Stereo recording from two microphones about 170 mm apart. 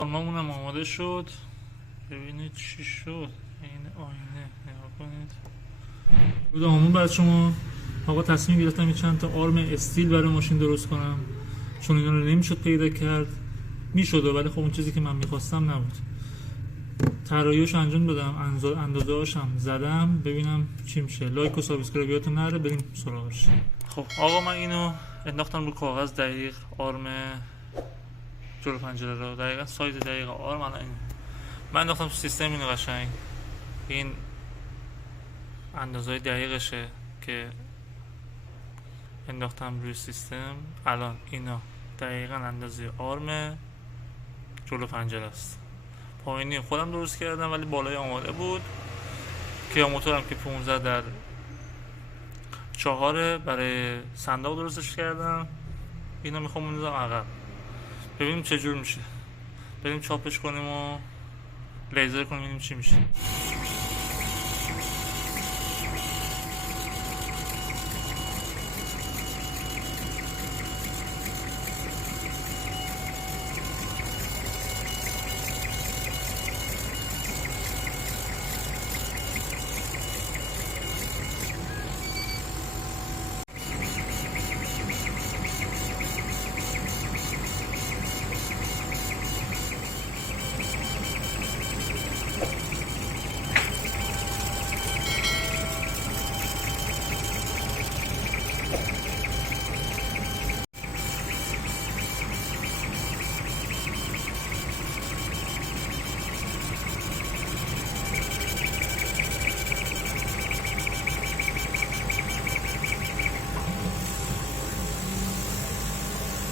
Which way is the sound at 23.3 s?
Centre (ahead or behind).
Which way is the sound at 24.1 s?
Centre (ahead or behind).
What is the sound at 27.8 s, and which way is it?
Speech, centre (ahead or behind).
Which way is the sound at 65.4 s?
35° right (ahead or behind).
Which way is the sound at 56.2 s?
10° right (ahead or behind).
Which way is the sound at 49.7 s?
5° right (ahead or behind).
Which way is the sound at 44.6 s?
5° right (ahead or behind).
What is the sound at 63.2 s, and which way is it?
Printer, 35° right (ahead or behind).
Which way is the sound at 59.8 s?
5° right (ahead or behind).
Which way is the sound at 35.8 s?
5° right (ahead or behind).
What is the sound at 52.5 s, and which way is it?
Mantra, 5° right (ahead or behind).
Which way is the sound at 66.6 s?
Centre (ahead or behind).